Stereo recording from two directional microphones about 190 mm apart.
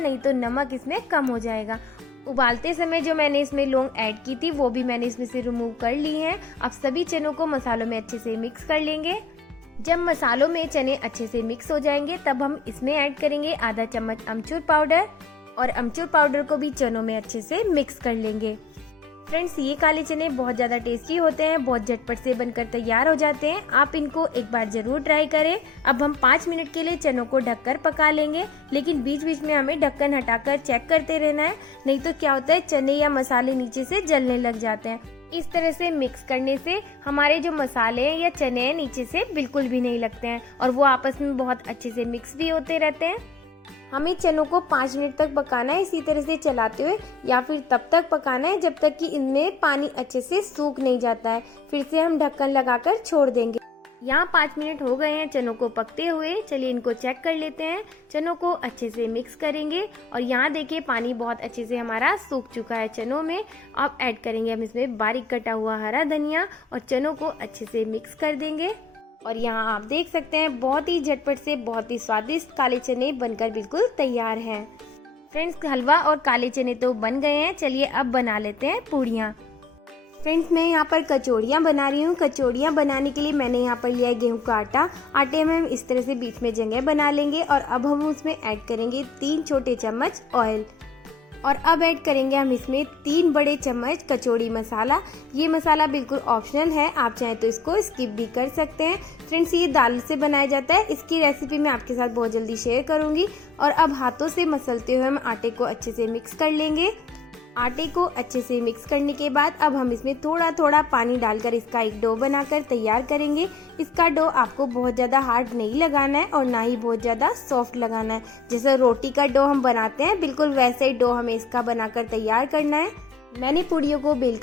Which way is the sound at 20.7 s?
25° left (ahead or behind).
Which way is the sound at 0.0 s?
15° left (ahead or behind).